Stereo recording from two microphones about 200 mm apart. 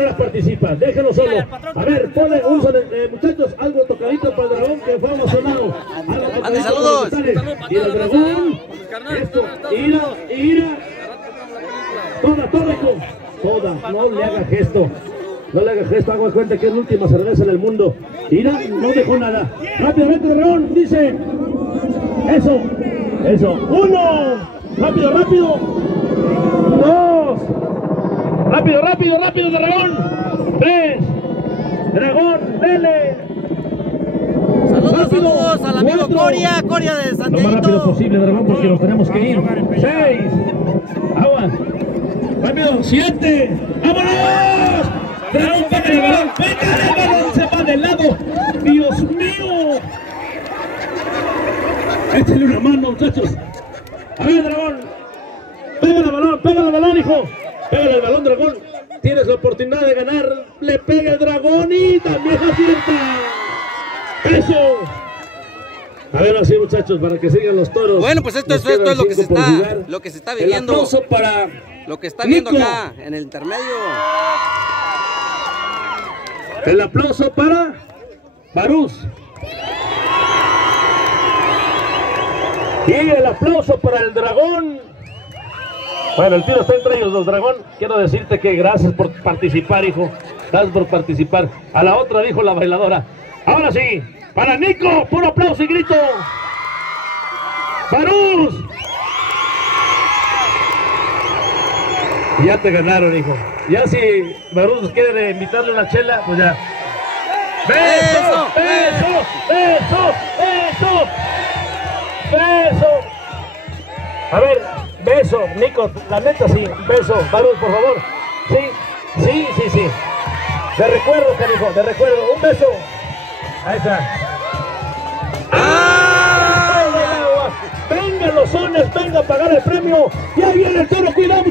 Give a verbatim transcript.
participa, déjenlo solo. A ver, ponle un solo, eh, muchachos, algo tocadito para el dragón que fue emocionado. Mande saludos. Y el dragón, esto, ira, ira. Toda, toda, toda, no le haga gesto. No le haga gesto, hago de cuenta que es la última cerveza del mundo. Ira, no dejó nada. Rápidamente, dragón, dice. Eso, eso. Uno, rápido, rápido. Dos. Rápido, rápido, rápido, dragón. Tres. Dragón, dele. Saludos, rápido. Saludos al amigo Cuatro. Coria, Coria de Santiago. Lo más rápido posible, dragón, porque nos tenemos que ir. Seis. Agua. Rápido. Siete. ¡Vámonos! Dragón, pégale el balón. Pégale el balón. Se va de lado. Dios mío. Échale una mano, muchachos. A ver, dragón. Pégale el balón, pégale el balón, hijo. Pégale el balón, dragón. Tienes la oportunidad de ganar. Le pega el dragón y también acierta. ¡Eso! A ver, así, muchachos, para que sigan los toros. Bueno, pues esto, esto, esto es lo que se está, lo que se está viviendo. El aplauso para lo que está viendo Nico. Acá en el intermedio. El aplauso para Barús. Y el aplauso para el dragón. Bueno, el tiro está entre ellos dos, dragón. Quiero decirte que gracias por participar, hijo. Gracias por participar. A la otra dijo la bailadora. Ahora sí, para Nico, puro aplauso y grito. Barús. Ya te ganaron, hijo. Ya si Barús nos quiere invitarle una chela, pues ya. ¡Beso! ¡Beso! ¡Beso! ¡Beso! ¡Beso! A ver, beso, Nico, la neta sí, beso, Barús, por favor. Sí, sí, sí, sí. De recuerdo, canijo, de recuerdo. Un beso. Ahí está. ¡Ah! ¡Venga los sones, venga a pagar el premio! ¡Ya viene el toro, cuidado!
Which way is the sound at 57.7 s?
40° right (ahead or behind).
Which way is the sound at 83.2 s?
25° right (ahead or behind).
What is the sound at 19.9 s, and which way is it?
A man's voice, 50° right (ahead or behind).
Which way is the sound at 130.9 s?
55° right (ahead or behind).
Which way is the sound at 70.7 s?
55° right (ahead or behind).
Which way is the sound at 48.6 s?
55° left (ahead or behind).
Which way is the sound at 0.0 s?
50° right (ahead or behind).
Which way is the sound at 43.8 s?
55° left (ahead or behind).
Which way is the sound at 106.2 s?
50° right (ahead or behind).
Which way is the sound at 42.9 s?
30° left (ahead or behind).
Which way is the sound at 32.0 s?
50° left (ahead or behind).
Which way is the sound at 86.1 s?
20° right (ahead or behind).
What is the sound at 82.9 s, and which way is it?
A man's voice, 50° right (ahead or behind).